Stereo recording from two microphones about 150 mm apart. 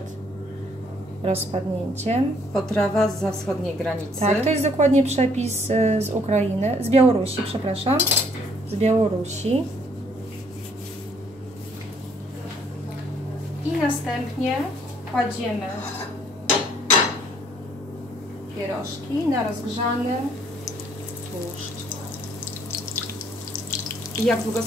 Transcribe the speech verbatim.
rozpadnięciem. Potrawa zza wschodniej granicy. Tak, to jest dokładnie przepis z Ukrainy, z Białorusi, przepraszam, z Białorusi. I następnie kładziemy pierożki na rozgrzany tłuszcz. I jak długo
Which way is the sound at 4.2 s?
50° right (ahead or behind).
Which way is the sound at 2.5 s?
5° left (ahead or behind).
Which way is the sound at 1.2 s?
40° right (ahead or behind).